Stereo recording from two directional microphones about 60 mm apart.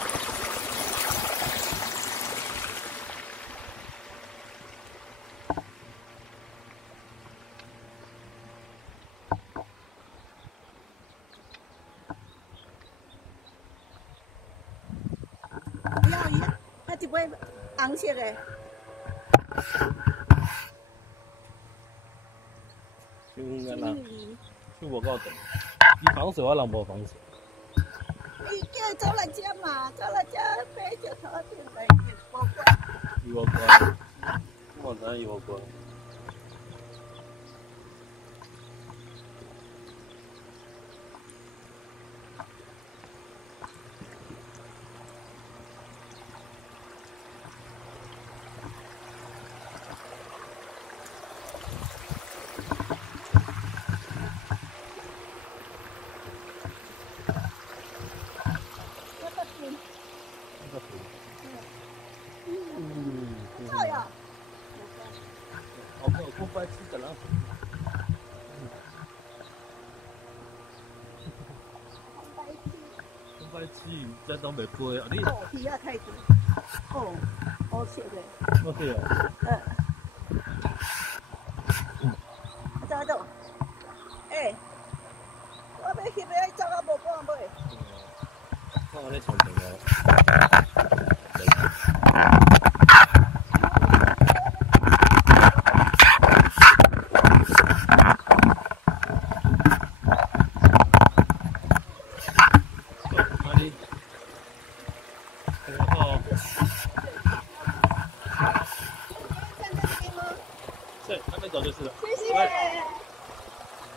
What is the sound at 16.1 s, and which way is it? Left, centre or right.
Rowboat, right.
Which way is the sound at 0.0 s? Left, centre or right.
Left.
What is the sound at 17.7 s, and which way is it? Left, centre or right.
A woman's voice, right.